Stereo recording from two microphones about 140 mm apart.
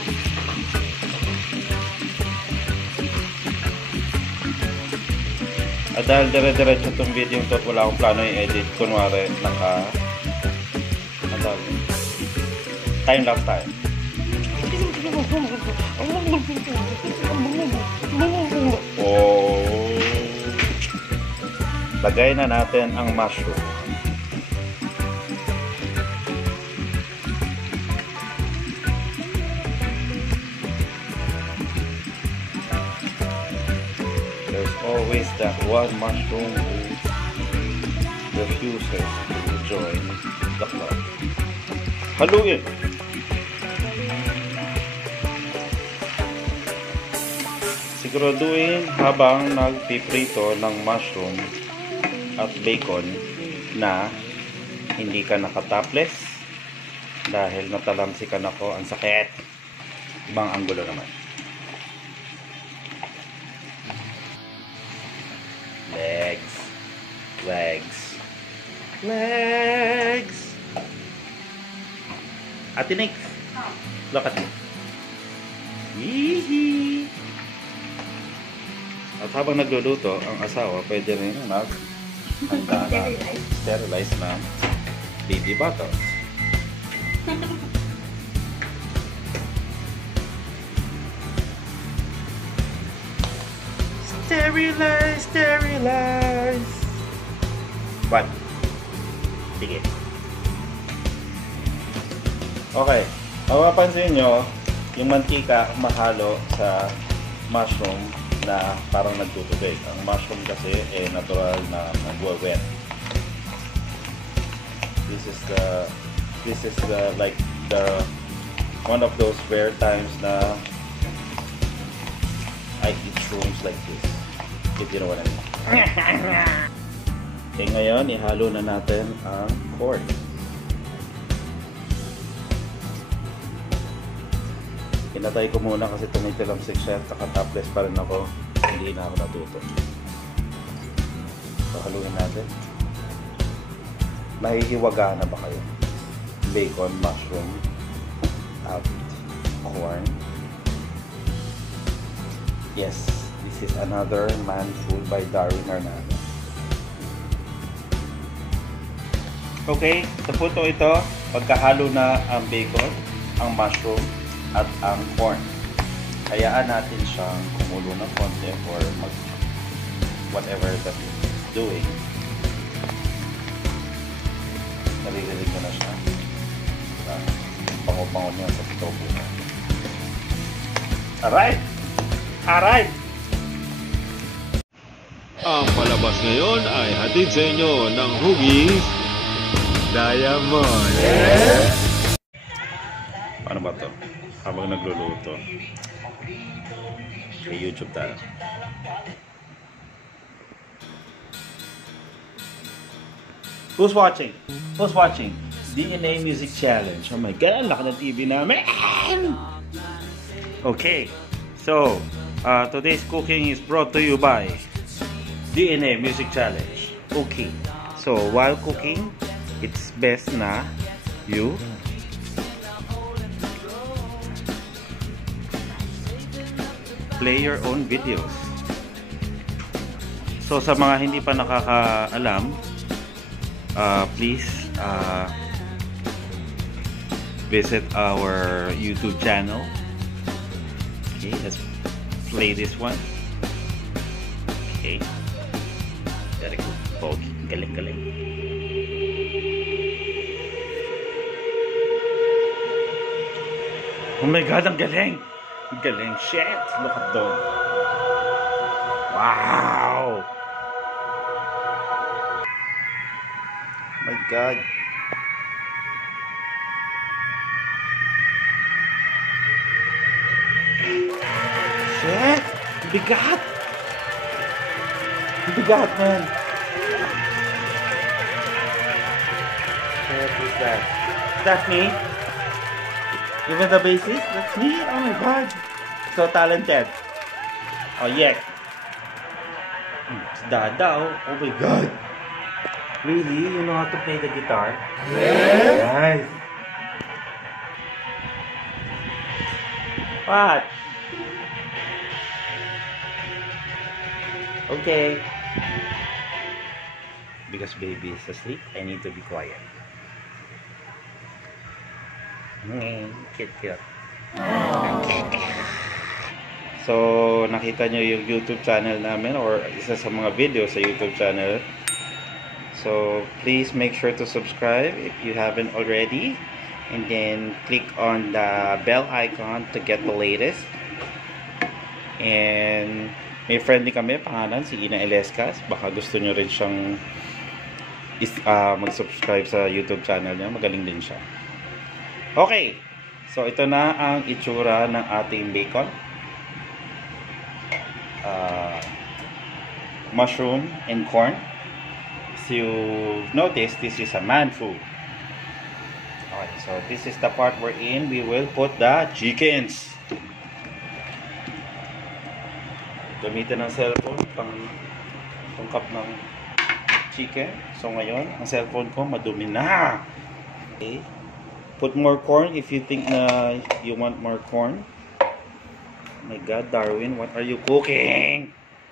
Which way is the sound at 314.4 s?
Centre (ahead or behind).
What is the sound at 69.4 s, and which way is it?
Speech, 5° right (ahead or behind).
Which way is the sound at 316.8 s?
10° right (ahead or behind).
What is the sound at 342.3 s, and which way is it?
Speech, 5° right (ahead or behind).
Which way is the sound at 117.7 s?
Centre (ahead or behind).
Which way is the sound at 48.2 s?
Centre (ahead or behind).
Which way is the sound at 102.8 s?
35° left (ahead or behind).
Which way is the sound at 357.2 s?
10° right (ahead or behind).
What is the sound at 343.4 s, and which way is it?
Speech, 25° right (ahead or behind).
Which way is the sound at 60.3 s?
10° right (ahead or behind).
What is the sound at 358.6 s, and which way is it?
Speech, centre (ahead or behind).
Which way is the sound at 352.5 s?
5° left (ahead or behind).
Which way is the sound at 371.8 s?
55° left (ahead or behind).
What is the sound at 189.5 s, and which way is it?
Speech, centre (ahead or behind).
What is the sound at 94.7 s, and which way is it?
Music, 5° right (ahead or behind).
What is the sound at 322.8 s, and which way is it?
Speech, 15° right (ahead or behind).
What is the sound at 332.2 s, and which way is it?
Speech, 25° right (ahead or behind).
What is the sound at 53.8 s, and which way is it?
Stir, 5° right (ahead or behind).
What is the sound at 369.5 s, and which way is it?
Speech, centre (ahead or behind).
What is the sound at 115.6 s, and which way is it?
Speech, centre (ahead or behind).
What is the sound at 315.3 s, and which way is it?
Music, 25° right (ahead or behind).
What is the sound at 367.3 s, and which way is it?
Speech, 15° right (ahead or behind).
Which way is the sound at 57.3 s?
10° right (ahead or behind).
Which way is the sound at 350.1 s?
10° right (ahead or behind).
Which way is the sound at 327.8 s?
10° right (ahead or behind).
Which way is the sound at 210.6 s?
20° right (ahead or behind).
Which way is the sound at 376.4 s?
15° left (ahead or behind).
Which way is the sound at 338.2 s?
25° right (ahead or behind).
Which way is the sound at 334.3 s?
35° right (ahead or behind).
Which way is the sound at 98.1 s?
5° right (ahead or behind).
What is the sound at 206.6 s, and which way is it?
Speech, 40° right (ahead or behind).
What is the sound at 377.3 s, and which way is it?
Speech, centre (ahead or behind).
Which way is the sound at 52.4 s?
Centre (ahead or behind).